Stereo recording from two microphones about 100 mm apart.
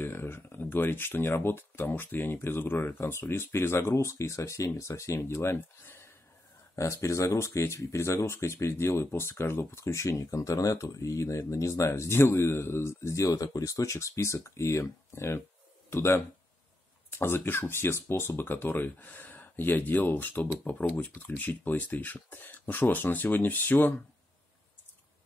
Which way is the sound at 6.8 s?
30° left (ahead or behind).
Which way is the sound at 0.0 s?
25° left (ahead or behind).